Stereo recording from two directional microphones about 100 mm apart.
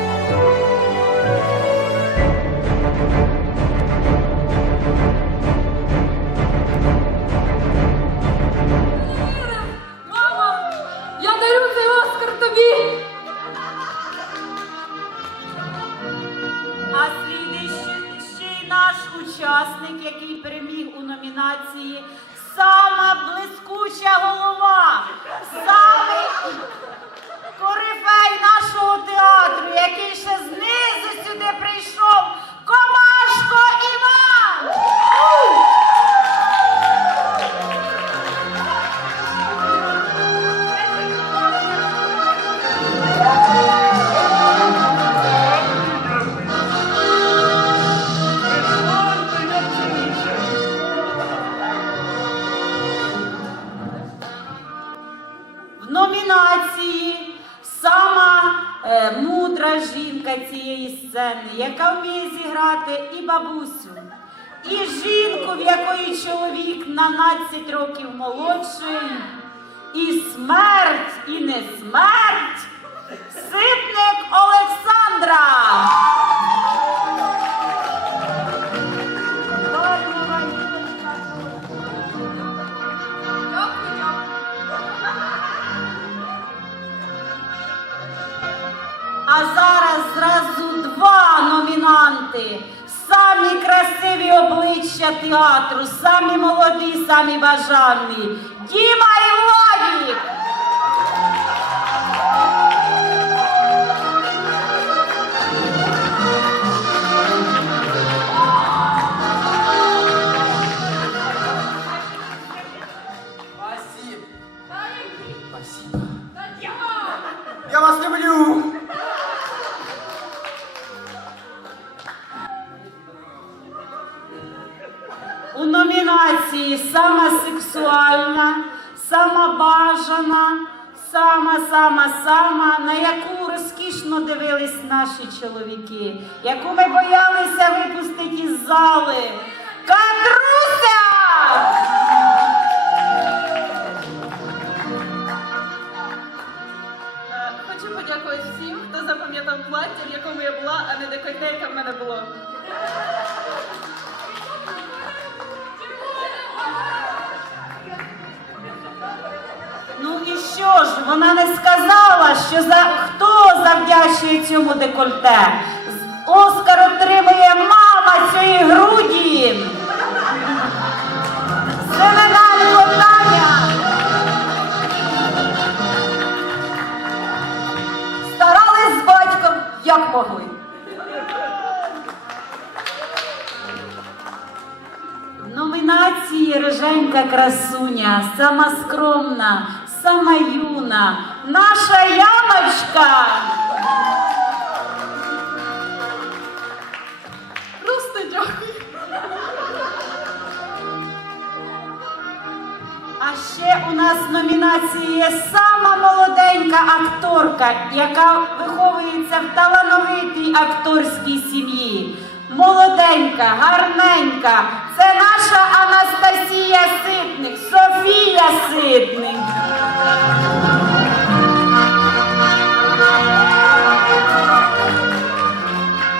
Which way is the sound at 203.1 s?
35° right (ahead or behind).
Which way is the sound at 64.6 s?
35° right (ahead or behind).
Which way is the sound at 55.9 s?
40° right (ahead or behind).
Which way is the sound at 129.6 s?
40° right (ahead or behind).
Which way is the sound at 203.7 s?
35° right (ahead or behind).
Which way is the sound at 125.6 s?
35° right (ahead or behind).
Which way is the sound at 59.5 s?
40° right (ahead or behind).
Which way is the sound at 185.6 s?
40° right (ahead or behind).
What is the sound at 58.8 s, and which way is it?
Music, 40° right (ahead or behind).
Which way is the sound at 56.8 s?
40° right (ahead or behind).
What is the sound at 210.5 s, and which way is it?
Music, 35° right (ahead or behind).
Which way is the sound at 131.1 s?
35° right (ahead or behind).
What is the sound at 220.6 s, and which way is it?
Music, 35° right (ahead or behind).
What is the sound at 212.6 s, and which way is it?
Music, 35° right (ahead or behind).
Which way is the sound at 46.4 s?
40° right (ahead or behind).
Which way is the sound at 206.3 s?
35° right (ahead or behind).